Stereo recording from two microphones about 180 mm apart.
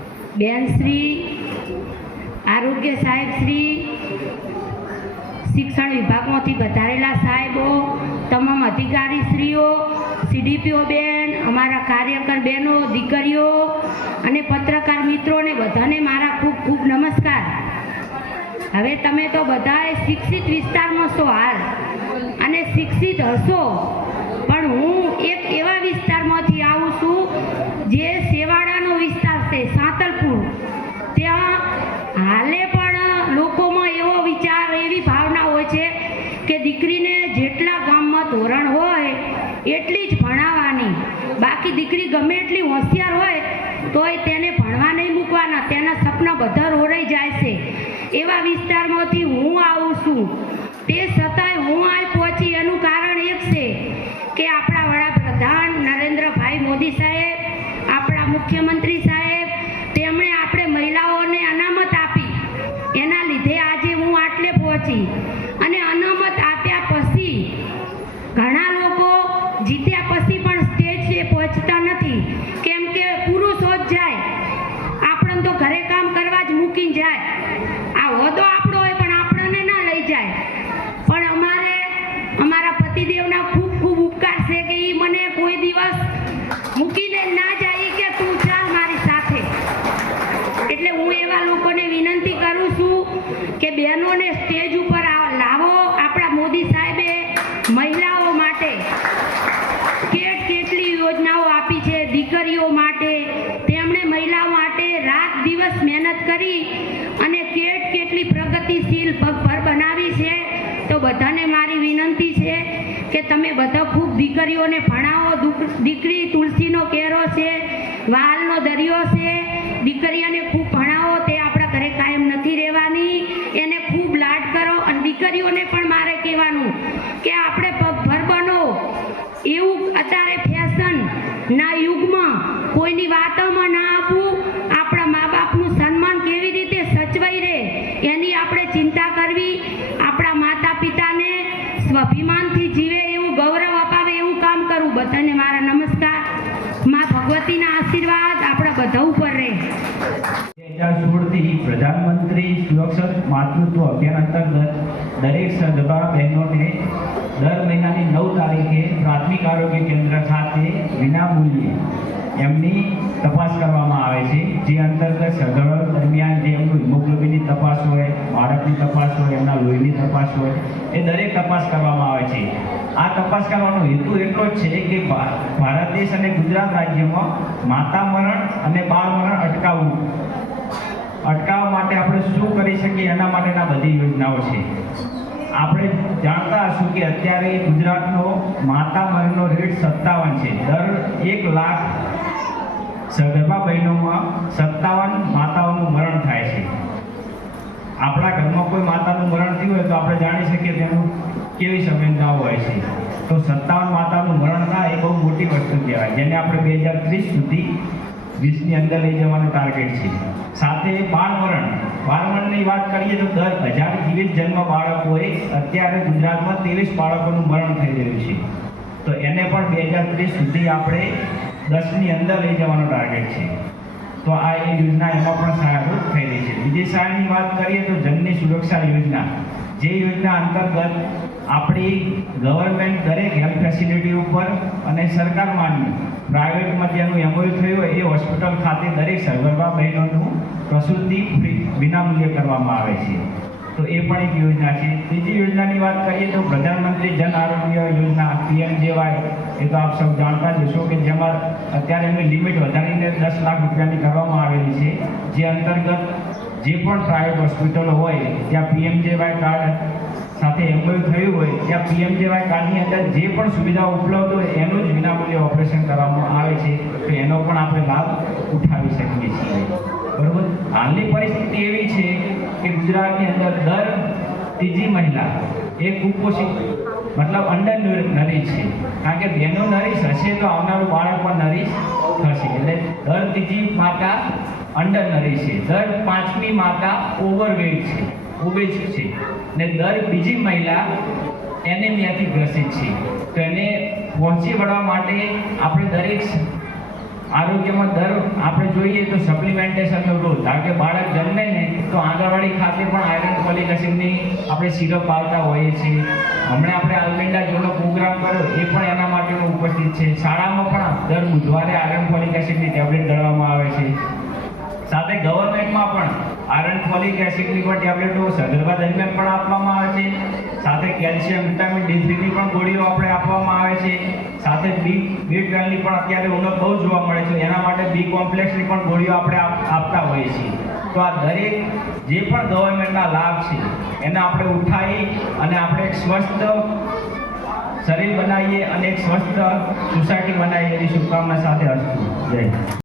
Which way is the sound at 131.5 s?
60° left (ahead or behind).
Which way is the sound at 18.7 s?
60° left (ahead or behind).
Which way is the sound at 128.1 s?
60° left (ahead or behind).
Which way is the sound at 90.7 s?
55° left (ahead or behind).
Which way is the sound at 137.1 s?
60° left (ahead or behind).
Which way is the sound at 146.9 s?
55° left (ahead or behind).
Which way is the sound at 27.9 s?
60° left (ahead or behind).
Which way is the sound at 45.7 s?
60° left (ahead or behind).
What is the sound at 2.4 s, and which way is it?
A woman's voice, 60° left (ahead or behind).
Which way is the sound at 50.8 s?
60° left (ahead or behind).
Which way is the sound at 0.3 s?
60° left (ahead or behind).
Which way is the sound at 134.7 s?
60° left (ahead or behind).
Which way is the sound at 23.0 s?
60° left (ahead or behind).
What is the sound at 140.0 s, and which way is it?
Music, 60° left (ahead or behind).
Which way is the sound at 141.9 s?
55° left (ahead or behind).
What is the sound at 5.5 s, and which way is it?
A woman's voice, 60° left (ahead or behind).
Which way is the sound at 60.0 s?
60° left (ahead or behind).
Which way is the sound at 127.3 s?
60° left (ahead or behind).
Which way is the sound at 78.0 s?
60° left (ahead or behind).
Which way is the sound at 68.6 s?
55° left (ahead or behind).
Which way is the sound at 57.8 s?
60° left (ahead or behind).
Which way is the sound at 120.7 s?
60° left (ahead or behind).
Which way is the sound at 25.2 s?
60° left (ahead or behind).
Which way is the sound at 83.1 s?
60° left (ahead or behind).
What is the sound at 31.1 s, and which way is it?
Music, 60° left (ahead or behind).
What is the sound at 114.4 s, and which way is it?
Speech, 60° left (ahead or behind).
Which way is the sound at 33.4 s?
55° left (ahead or behind).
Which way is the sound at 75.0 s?
55° left (ahead or behind).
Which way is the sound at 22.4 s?
60° left (ahead or behind).